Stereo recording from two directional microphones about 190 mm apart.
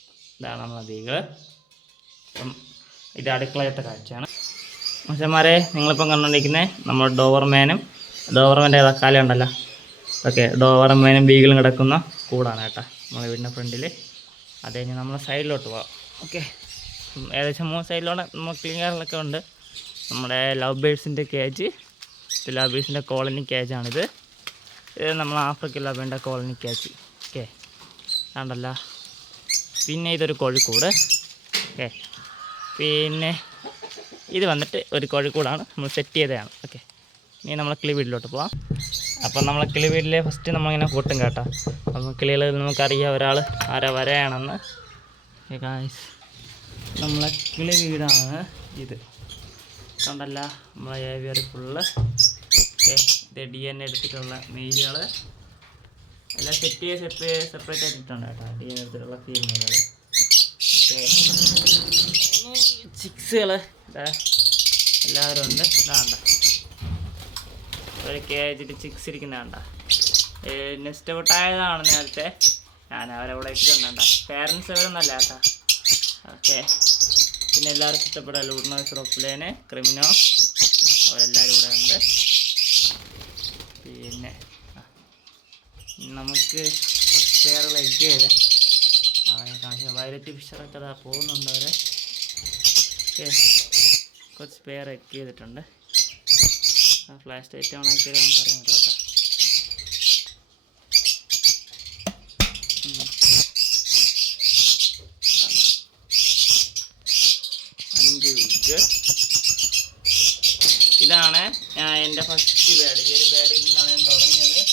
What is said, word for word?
ഇതാണ് നമ്മളെ നദികൾ. അപ്പം ഇത് അടുക്കളയത്തെ കാഴ്ചയാണ്. മനുഷ്യന്മാരെ, നിങ്ങളിപ്പം കണ്ടുകൊണ്ടിരിക്കുന്നത് നമ്മൾ ഡോവർമാനും ഡോവർമാൻ്റെ തക്കാലം ഉണ്ടല്ലോ, ഓക്കെ, ഡോവർമാനും ബീഗിളും കിടക്കുന്ന കൂടാണ് കേട്ടോ നമ്മളെ വീടിൻ്റെ ഫ്രണ്ടിൽ. അത് കഴിഞ്ഞ് നമ്മൾ സൈഡിലോട്ട് പോകാം. ഓക്കെ, ഏകദേശം മൂന്ന് സൈഡിലോട്ട് നമ്മൾ ക്ലീനറിലൊക്കെ ഉണ്ട്. നമ്മുടെ ലവ് ബേഡ്സിൻ്റെ കേജ്, ലവ് ബേഡ്സിൻ്റെ കോളനി കേജാണിത്. ഇത് നമ്മൾ ആഫ്രിക്കൻ ലവേൻ്റെ കോളനി കേജ്. ഓക്കെ, കണ്ടല്ല. പിന്നെ ഇതൊരു കോഴിക്കൂട്. ഓക്കെ, പിന്നെ ഇത് വന്നിട്ട് ഒരു കോഴിക്കൂടാണ്, നമ്മൾ സെറ്റ് ചെയ്തതാണ്. ഓക്കെ, ഇനി നമ്മൾ കിളി വീട്ടിലോട്ട് പോവാം. അപ്പം നമ്മൾ കിളി വീട്ടിൽ ഫസ്റ്റ് നമ്മളിങ്ങനെ കൂട്ടും കേട്ടോ. അപ്പം കിളികൾ നമുക്കറിയാം ഒരാൾ ആരാ വരെയാണെന്ന്. ഗായ്സ്, നമ്മളെ കിളി വീടാണ് ഇത്, കണ്ടല്ല. നമ്മളെ ഏവിയറി ഫുള്ള്. ഓക്കെ, ഇത് ഡി എൻ എ എടുത്തിട്ടുള്ള മെയിലുകൾ എല്ലാം സെറ്റ് ചെയ്ത് സെപ്പറേറ്റ് സെപ്പറേറ്റ് ആയിട്ടിട്ടുണ്ട് കേട്ടോ, ഡി എൻ എ എടുത്തിട്ടുള്ള ഫീമെയിലുകൾ. ഓക്കെ, ചിക്സുകൾ എല്ലാവരും ഉണ്ട്. ഇതാണ്ട ഒരു കേജിൽ ചിക്സ് ഇരിക്കുന്ന കണ്ട. നെക്സ്റ്റ് ഔട്ടായതാണ് നേരത്തെ, ഞാൻ അവരവിടെ ഇട്ടിട്ടുണ്ട. പേരൻസ് അവരൊന്നല്ല കേട്ടോ. ഓക്കെ, പിന്നെ എല്ലാവർക്കും ഇഷ്ടപ്പെടുക ലൂഡ്നോസ്, റോപ്ലേന്, ക്രിമിനോ, അവരെല്ലാവരും ഇവിടെ ഉണ്ട്. പിന്നെ നമുക്ക് വേറെ എഗ് ചെയ്ത് അവരെ കാണിച്ച വയലറ്റ് ഫിഷറൊക്കെ അതാ പോകുന്നുണ്ട് അവർ. ഓക്കെ, കുറച്ച് പേർ എഗ് ചെയ്തിട്ടുണ്ട്. ഫ്ലാഷ് ലൈറ്റ് ഓണാക്കി തരാമെന്ന് പറയാൻ പറ്റും കേട്ടോ. അഞ്ച് വിഗ്. ഇതാണ് ഞാൻ എൻ്റെ ഫസ്റ്റ് ബേഡ്. ഈ ഒരു ബേഡിൽ നിന്നാണ് ഞാൻ തുടങ്ങിയത്.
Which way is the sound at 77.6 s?
25° right (ahead or behind).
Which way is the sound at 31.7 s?
5° right (ahead or behind).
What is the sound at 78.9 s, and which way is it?
Speech, 5° right (ahead or behind).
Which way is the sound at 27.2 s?
5° left (ahead or behind).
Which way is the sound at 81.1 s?
Centre (ahead or behind).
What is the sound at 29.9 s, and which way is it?
Speech, centre (ahead or behind).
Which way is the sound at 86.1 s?
Centre (ahead or behind).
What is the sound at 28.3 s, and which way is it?
Speech, centre (ahead or behind).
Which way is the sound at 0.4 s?
Centre (ahead or behind).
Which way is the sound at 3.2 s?
5° left (ahead or behind).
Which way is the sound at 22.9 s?
5° left (ahead or behind).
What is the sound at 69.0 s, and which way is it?
Speech, 10° right (ahead or behind).